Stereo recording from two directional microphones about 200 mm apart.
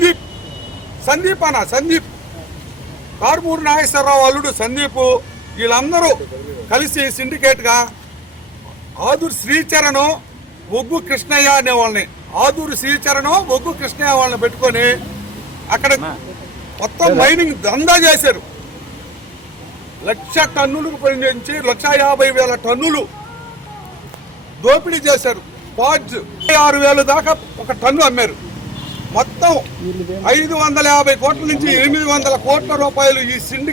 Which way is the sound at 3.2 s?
5° right (ahead or behind).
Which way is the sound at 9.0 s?
10° right (ahead or behind).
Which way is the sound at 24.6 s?
15° right (ahead or behind).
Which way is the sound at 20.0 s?
10° right (ahead or behind).